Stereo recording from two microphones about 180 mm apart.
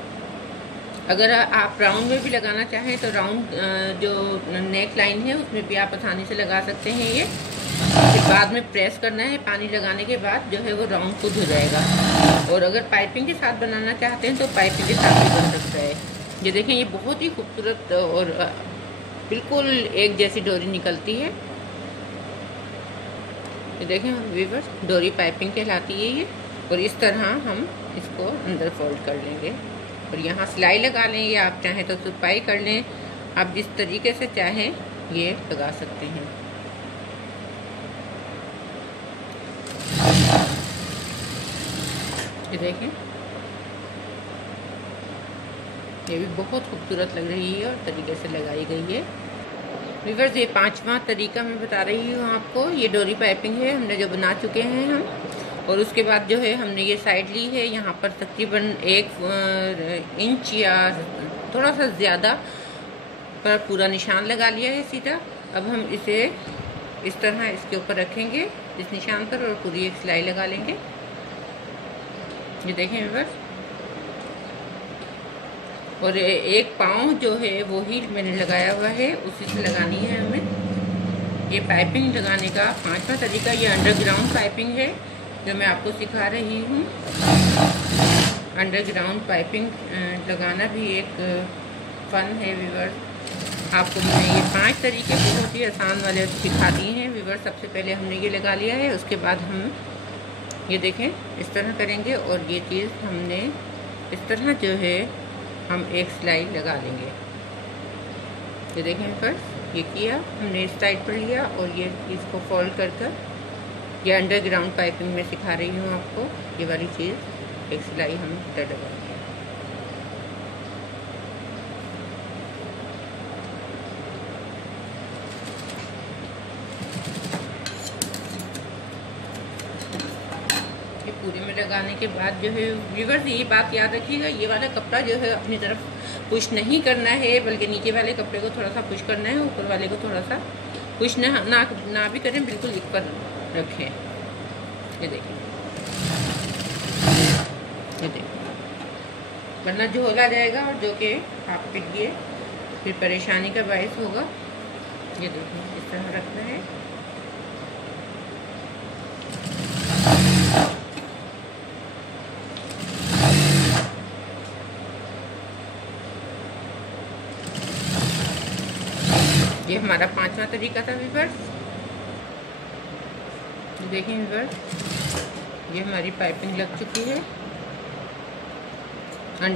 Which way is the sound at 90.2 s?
70° left (ahead or behind).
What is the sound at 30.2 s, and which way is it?
A woman's voice, 55° left (ahead or behind).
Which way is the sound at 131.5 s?
70° left (ahead or behind).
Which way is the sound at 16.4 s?
65° left (ahead or behind).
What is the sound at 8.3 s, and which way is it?
A woman's voice, 65° left (ahead or behind).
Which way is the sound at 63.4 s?
65° left (ahead or behind).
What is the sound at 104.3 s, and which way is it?
A woman's voice, 65° left (ahead or behind).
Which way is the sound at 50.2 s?
60° left (ahead or behind).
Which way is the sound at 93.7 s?
70° left (ahead or behind).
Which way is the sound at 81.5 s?
70° left (ahead or behind).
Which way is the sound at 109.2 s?
60° left (ahead or behind).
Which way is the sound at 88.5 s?
70° left (ahead or behind).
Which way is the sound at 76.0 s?
70° left (ahead or behind).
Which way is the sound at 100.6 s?
60° left (ahead or behind).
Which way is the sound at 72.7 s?
70° left (ahead or behind).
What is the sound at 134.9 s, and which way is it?
Speech, 60° left (ahead or behind).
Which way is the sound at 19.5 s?
50° left (ahead or behind).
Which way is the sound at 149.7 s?
70° left (ahead or behind).